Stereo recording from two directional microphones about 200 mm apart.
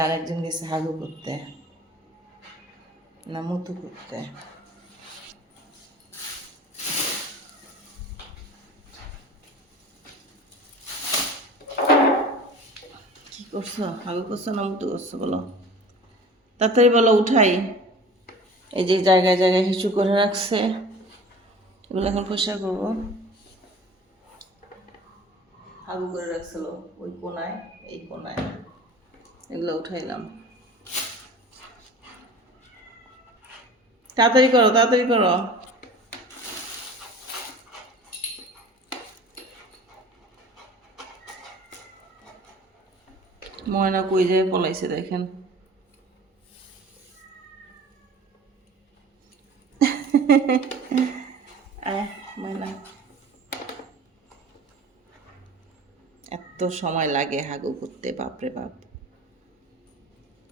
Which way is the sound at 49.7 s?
50° right (ahead or behind).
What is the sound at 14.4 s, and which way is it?
Speech, 35° right (ahead or behind).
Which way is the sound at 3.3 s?
25° right (ahead or behind).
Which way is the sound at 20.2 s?
25° right (ahead or behind).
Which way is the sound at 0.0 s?
15° right (ahead or behind).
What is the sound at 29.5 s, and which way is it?
A woman's voice, 20° right (ahead or behind).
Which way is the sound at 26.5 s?
5° right (ahead or behind).